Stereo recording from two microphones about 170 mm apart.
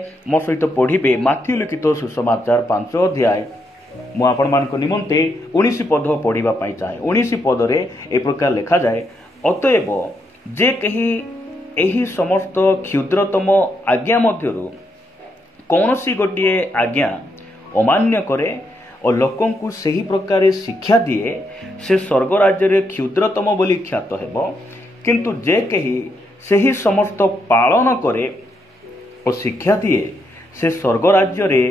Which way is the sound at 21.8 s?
5° left (ahead or behind).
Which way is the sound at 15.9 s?
15° left (ahead or behind).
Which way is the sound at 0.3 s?
15° left (ahead or behind).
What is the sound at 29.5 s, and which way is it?
Speech, 15° left (ahead or behind).